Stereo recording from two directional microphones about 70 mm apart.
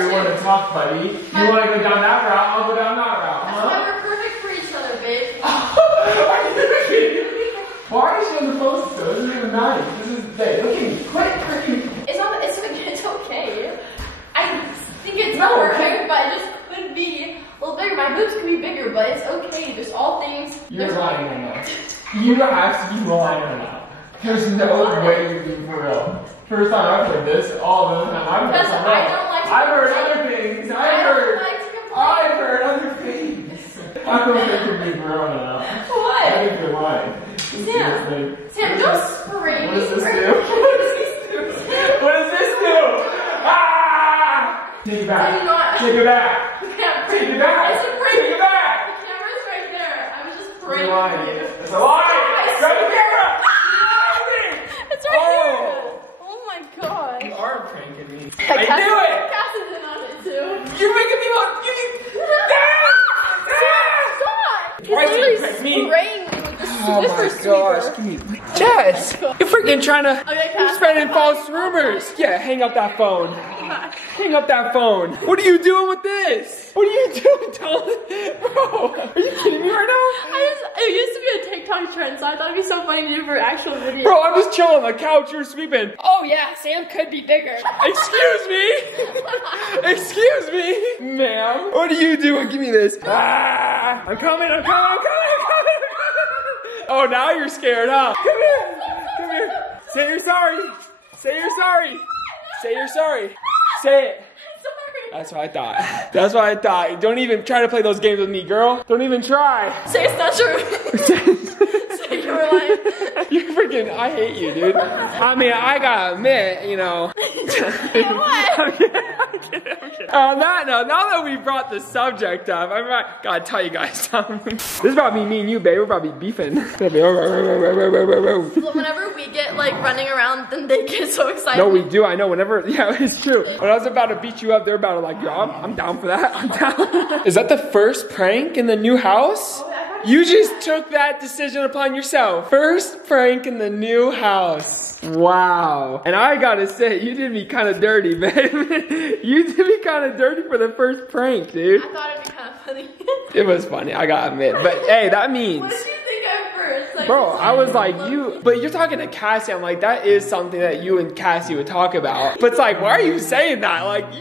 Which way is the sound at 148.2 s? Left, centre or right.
Right.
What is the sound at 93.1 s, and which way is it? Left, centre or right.
Speech, left.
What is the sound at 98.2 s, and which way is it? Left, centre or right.
A woman's voice, left.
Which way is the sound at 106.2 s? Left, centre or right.
Centre.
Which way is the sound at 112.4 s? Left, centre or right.
Centre.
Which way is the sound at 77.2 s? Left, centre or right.
Centre.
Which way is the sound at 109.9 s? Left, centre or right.
Centre.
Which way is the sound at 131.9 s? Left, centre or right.
Right.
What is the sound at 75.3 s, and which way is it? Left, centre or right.
A woman's voice, centre.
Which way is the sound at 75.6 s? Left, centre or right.
Centre.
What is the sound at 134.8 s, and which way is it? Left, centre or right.
A man's voice, right.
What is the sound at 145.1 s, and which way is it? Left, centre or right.
Speech, right.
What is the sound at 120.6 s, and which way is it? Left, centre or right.
Speech, left.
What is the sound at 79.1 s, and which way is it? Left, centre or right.
Speech, left.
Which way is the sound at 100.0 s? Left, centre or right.
Left.